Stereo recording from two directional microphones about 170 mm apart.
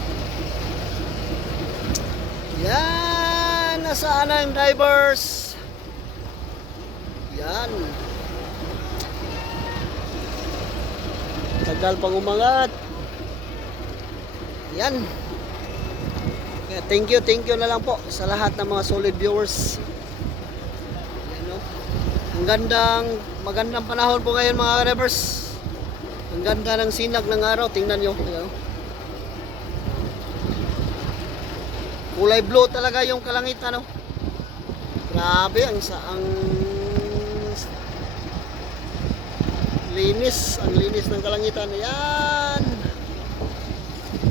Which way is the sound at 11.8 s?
25° right (ahead or behind).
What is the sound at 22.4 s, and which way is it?
Speech, 5° right (ahead or behind).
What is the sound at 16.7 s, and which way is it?
Speech, 10° right (ahead or behind).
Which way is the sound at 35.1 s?
5° right (ahead or behind).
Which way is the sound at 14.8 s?
5° right (ahead or behind).